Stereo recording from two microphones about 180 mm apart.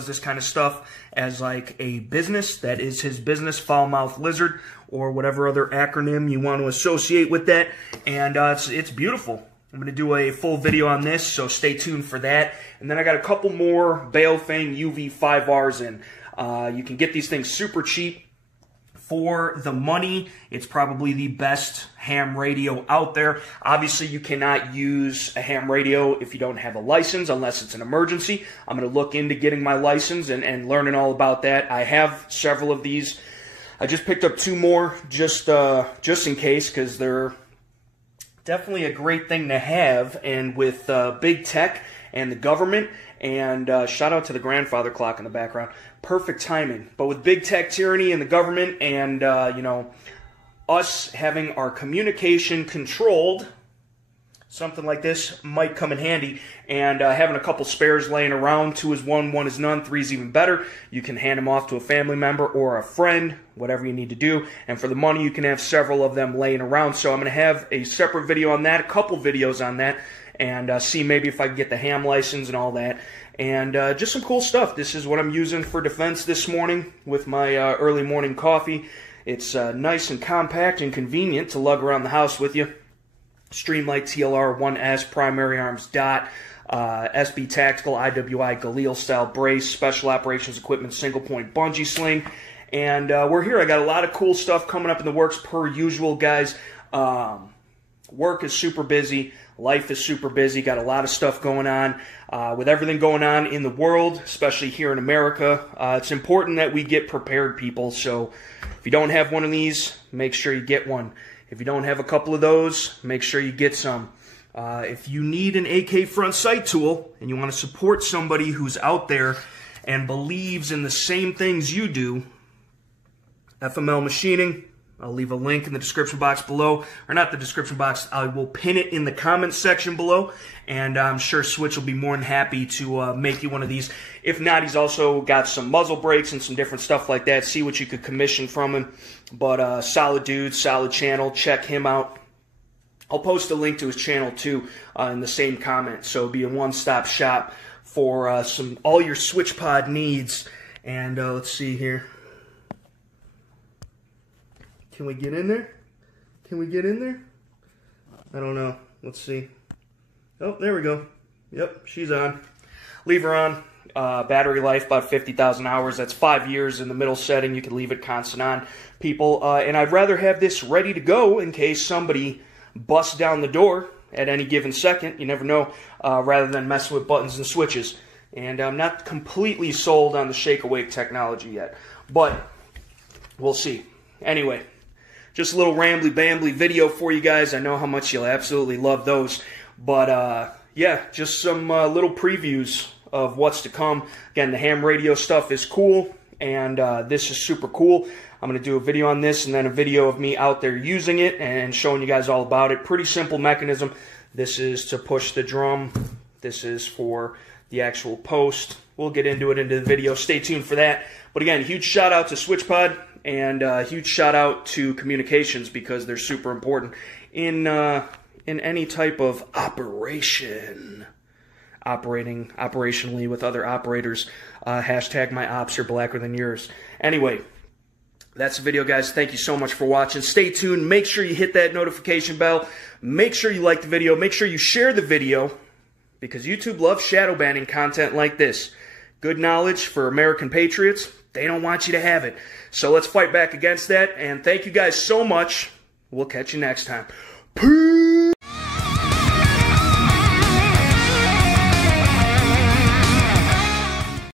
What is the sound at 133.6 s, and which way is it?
Speech, 55° left (ahead or behind).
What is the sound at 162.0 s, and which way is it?
Speech, 15° left (ahead or behind).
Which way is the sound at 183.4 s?
5° left (ahead or behind).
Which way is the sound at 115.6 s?
5° left (ahead or behind).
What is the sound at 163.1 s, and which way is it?
Speech, centre (ahead or behind).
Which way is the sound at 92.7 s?
10° left (ahead or behind).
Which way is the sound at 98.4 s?
10° left (ahead or behind).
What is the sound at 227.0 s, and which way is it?
Speech, 10° left (ahead or behind).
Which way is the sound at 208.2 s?
10° left (ahead or behind).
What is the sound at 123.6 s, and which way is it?
Speech, centre (ahead or behind).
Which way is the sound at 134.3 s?
5° left (ahead or behind).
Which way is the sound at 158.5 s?
10° left (ahead or behind).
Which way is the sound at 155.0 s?
15° right (ahead or behind).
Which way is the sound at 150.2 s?
5° left (ahead or behind).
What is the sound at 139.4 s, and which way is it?
Speech, 5° left (ahead or behind).